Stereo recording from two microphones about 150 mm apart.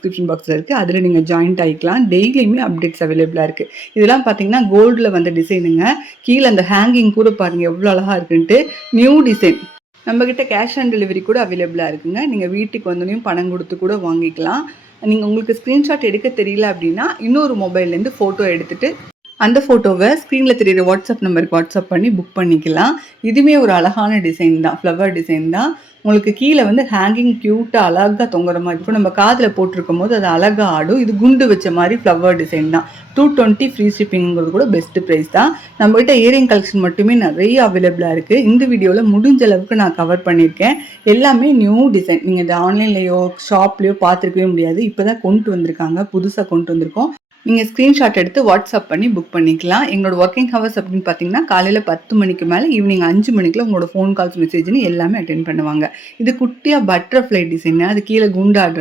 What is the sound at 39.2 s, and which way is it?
Speech, 10° right (ahead or behind).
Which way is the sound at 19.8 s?
5° right (ahead or behind).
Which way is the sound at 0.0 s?
20° right (ahead or behind).